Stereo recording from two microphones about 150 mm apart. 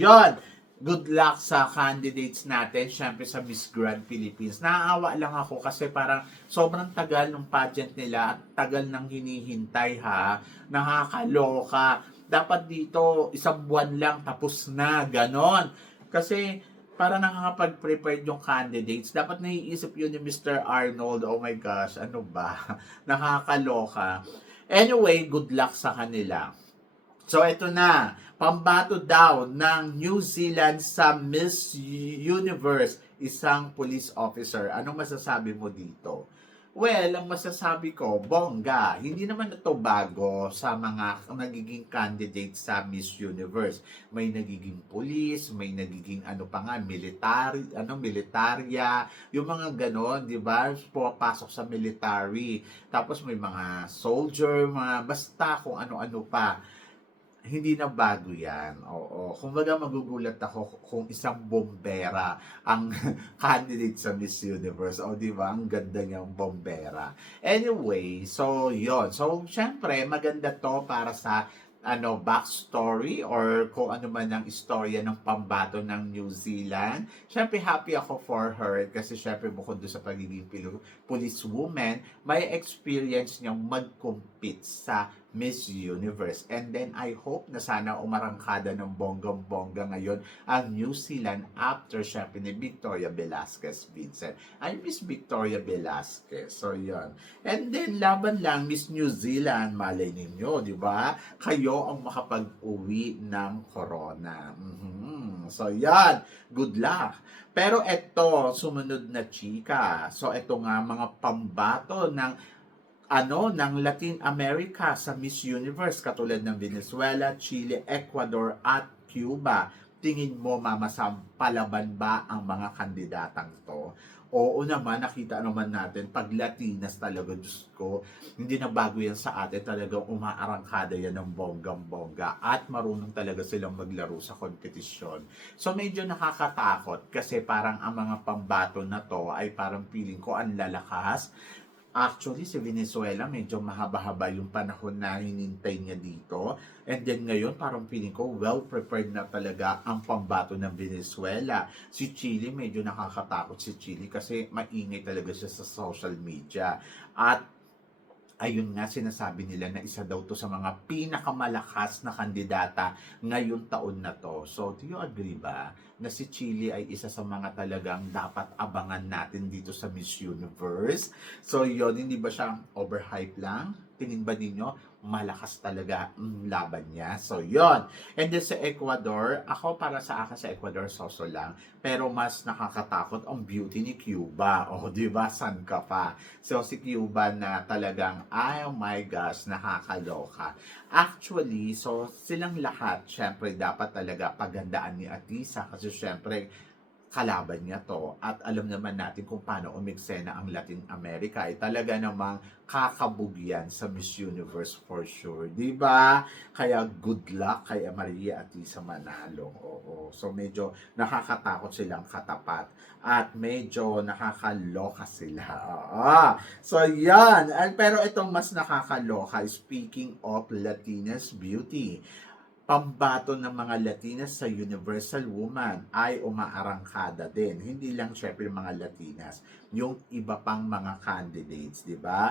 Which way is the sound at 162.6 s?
10° right (ahead or behind).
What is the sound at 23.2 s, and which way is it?
Speech, 5° right (ahead or behind).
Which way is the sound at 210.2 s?
10° right (ahead or behind).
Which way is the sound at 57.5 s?
10° right (ahead or behind).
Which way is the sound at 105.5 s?
10° right (ahead or behind).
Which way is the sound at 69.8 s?
5° right (ahead or behind).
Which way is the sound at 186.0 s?
10° right (ahead or behind).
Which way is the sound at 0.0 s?
5° right (ahead or behind).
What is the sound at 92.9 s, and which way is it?
Speech, 10° right (ahead or behind).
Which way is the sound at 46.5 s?
5° right (ahead or behind).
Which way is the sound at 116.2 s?
10° right (ahead or behind).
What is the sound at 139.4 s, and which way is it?
Speech, 10° right (ahead or behind).